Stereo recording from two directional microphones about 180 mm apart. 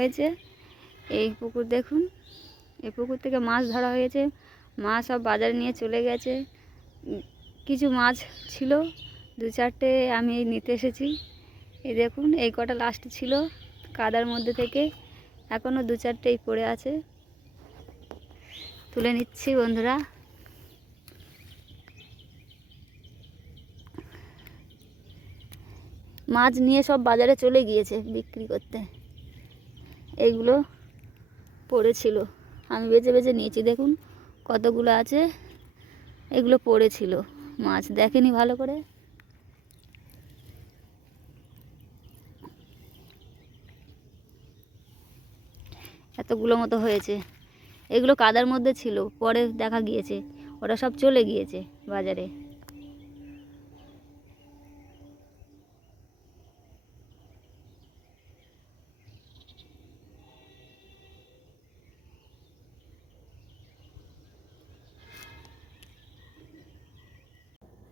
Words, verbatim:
হয়েছে। এই পুকুর দেখুন, এই পুকুর থেকে মাছ ধরা হয়েছে, মাছ সব বাজারে নিয়ে চলে গেছে। কিছু মাছ ছিল দু চারটে আমি নিতে এসেছি। এই দেখুন এই কটা লাস্ট ছিল কাদার মধ্যে থেকে, এখনও দু চারটেই পড়ে আছে, তুলে নিচ্ছি বন্ধুরা। মাছ নিয়ে সব বাজারে চলে গিয়েছে বিক্রি করতে। এইগুলো পড়েছিল, আমি বেছে বেছে নিয়েছি, দেখুন কতগুলো আছে। এগুলো পড়েছিল, মাছ দেখেনি ভালো করে। এতগুলো মতো হয়েছে, এগুলো কাদার মধ্যে ছিল, পরে দেখা গিয়েছে ওরা সব চলে গিয়েছে বাজারে।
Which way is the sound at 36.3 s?
55° right (ahead or behind).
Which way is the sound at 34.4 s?
45° right (ahead or behind).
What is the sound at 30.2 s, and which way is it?
Speech, 15° right (ahead or behind).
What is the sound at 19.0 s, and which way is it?
Speech, 5° left (ahead or behind).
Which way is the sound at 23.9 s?
5° right (ahead or behind).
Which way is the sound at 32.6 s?
15° right (ahead or behind).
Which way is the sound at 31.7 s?
35° right (ahead or behind).